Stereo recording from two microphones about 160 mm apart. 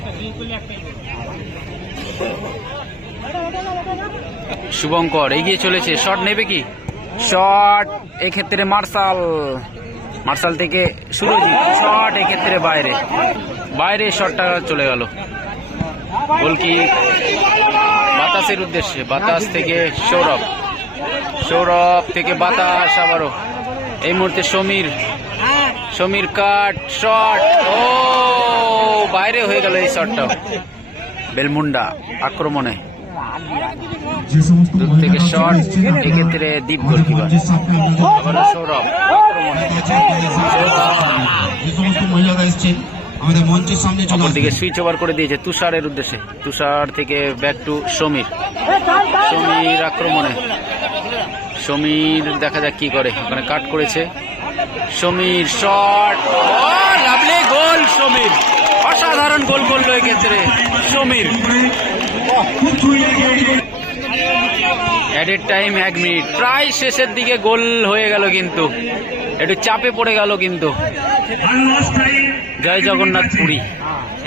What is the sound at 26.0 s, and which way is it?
Speech, centre (ahead or behind).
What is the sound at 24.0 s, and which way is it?
Speech, centre (ahead or behind).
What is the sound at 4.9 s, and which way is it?
Speech, 5° left (ahead or behind).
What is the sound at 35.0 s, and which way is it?
A man's voice, 25° left (ahead or behind).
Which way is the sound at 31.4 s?
15° left (ahead or behind).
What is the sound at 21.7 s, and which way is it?
Speech, centre (ahead or behind).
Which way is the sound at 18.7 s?
Centre (ahead or behind).